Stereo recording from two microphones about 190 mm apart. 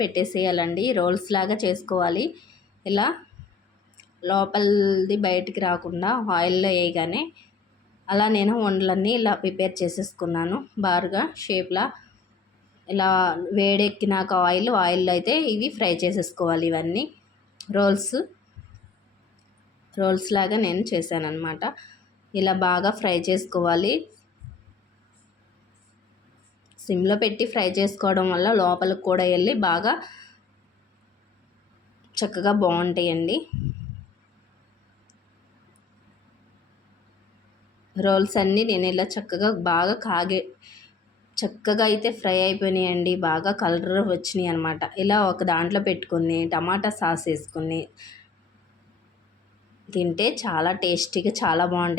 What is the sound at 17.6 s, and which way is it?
A woman's voice, 20° left (ahead or behind).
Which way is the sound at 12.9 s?
20° left (ahead or behind).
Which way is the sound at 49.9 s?
20° left (ahead or behind).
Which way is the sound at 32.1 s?
20° left (ahead or behind).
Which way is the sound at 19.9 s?
20° left (ahead or behind).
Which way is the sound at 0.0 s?
20° left (ahead or behind).